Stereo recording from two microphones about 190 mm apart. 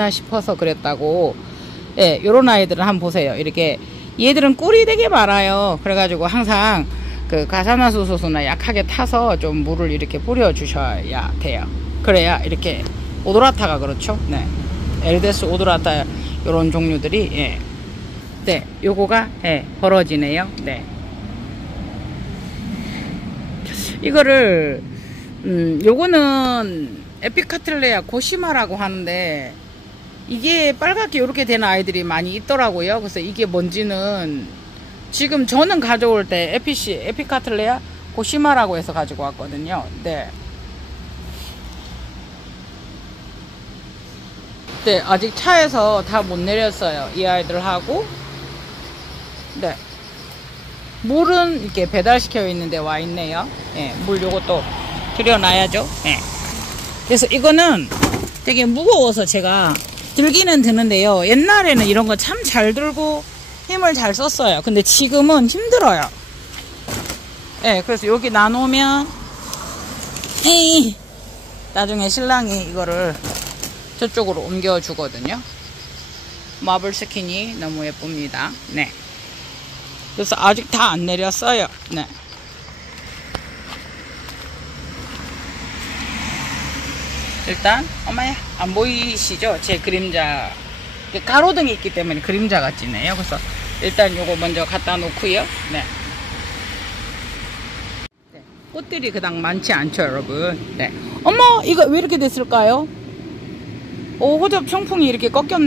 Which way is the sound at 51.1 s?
Centre (ahead or behind).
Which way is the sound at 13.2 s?
5° right (ahead or behind).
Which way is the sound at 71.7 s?
10° left (ahead or behind).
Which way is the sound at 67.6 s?
5° left (ahead or behind).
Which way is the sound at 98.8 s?
25° right (ahead or behind).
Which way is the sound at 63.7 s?
15° left (ahead or behind).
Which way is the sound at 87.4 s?
5° right (ahead or behind).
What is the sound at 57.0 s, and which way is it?
Speech, 15° right (ahead or behind).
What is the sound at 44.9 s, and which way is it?
Speech, centre (ahead or behind).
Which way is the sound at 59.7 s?
25° left (ahead or behind).